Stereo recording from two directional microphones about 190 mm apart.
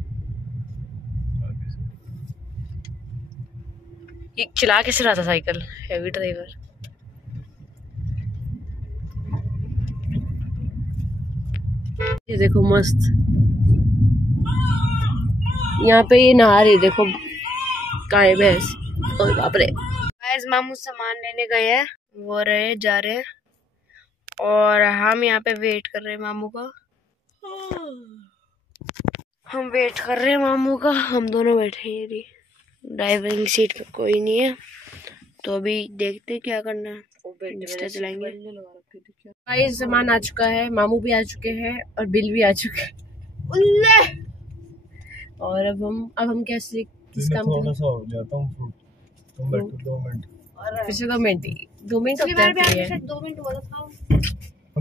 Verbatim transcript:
ये चला कैसे रहा था साइकिल हैवी ड्राइवर। ये देखो मस्त, यहाँ पे ये नहा रही, देखो गाय भैंस। ओए बाप रे। गाइस मामू सामान लेने गए हैं, वो रहे जा रहे हैं और हम यहाँ पे वेट कर रहे हैं मामू का। हम वेट कर रहे हैं मामू का, हम दोनों बैठे हैं। ड्राइविंग सीट पे कोई नहीं है तो अभी देखते क्या करना है, इंस्टा चलाएंगे। गाइस सामान आ चुका है, मामू भी आ चुके हैं और बिल भी आ चुका है। और अब हम अब हम कैसे किस काम थोड़ा सा हो जाता हूं फ्रूट दो मिनट दो मिनट फिर से दो मिनट दो मिनट दो मिनट हुआ था।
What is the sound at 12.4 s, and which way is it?
Speech, 20° right (ahead or behind).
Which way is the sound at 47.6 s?
30° right (ahead or behind).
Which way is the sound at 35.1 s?
15° right (ahead or behind).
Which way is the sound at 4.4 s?
Centre (ahead or behind).